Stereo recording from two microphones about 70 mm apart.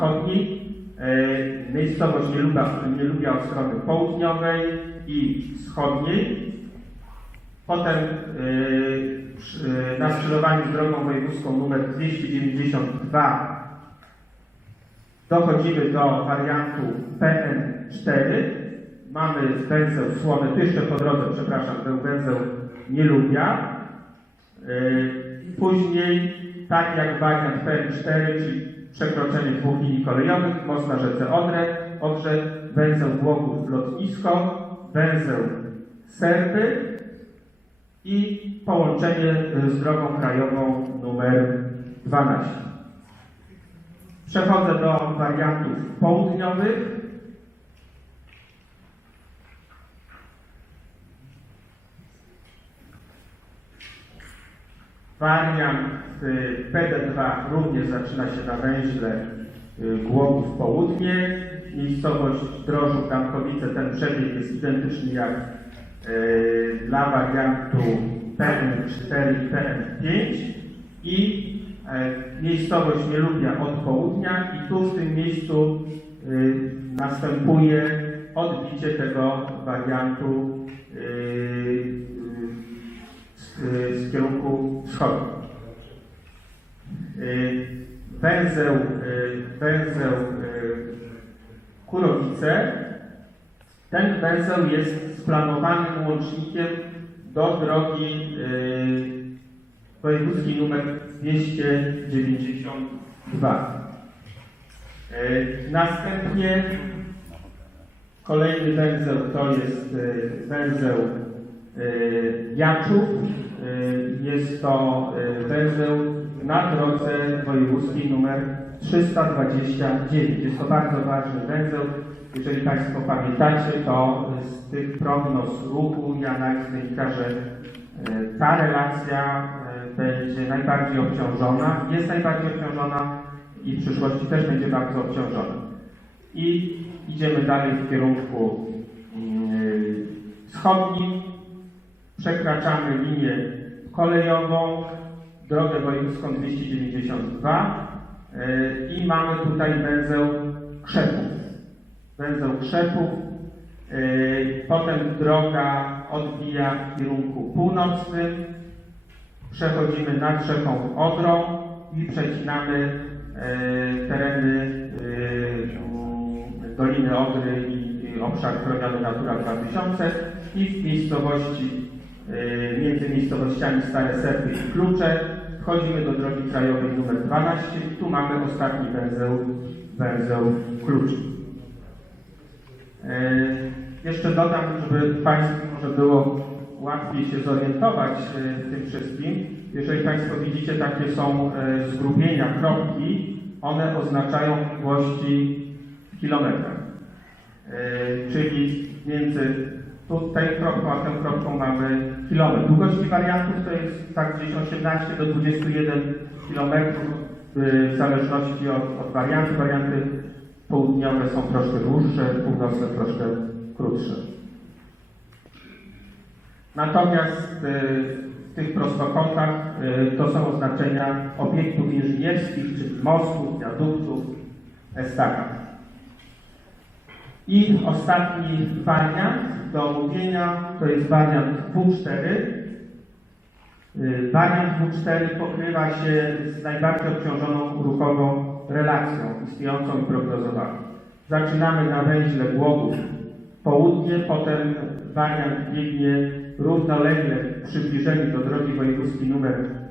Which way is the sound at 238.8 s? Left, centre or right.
Right.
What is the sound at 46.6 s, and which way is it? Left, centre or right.
A man's voice, right.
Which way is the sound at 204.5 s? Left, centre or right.
Right.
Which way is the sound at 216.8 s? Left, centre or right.
Right.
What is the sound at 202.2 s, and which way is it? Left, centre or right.
A man's voice, right.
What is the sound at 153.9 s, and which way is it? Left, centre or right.
Mantra, right.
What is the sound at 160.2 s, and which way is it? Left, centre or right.
A man's voice, right.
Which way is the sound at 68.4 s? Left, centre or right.
Right.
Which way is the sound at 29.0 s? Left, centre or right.
Right.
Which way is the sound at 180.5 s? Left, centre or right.
Right.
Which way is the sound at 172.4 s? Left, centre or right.
Right.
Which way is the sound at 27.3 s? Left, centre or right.
Right.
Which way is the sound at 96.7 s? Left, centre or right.
Right.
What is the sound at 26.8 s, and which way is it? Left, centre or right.
A man's voice, right.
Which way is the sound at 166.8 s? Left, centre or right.
Right.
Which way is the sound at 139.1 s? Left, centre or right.
Right.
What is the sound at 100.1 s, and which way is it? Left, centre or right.
A man's voice, right.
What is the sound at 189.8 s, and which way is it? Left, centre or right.
A man's voice, right.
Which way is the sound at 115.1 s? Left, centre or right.
Right.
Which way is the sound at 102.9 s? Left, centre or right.
Right.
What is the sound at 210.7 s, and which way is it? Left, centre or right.
A man's voice, right.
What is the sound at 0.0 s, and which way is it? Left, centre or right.
A man's voice, right.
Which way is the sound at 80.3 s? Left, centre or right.
Centre.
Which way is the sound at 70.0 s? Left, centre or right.
Right.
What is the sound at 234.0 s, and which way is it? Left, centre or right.
A man's voice, right.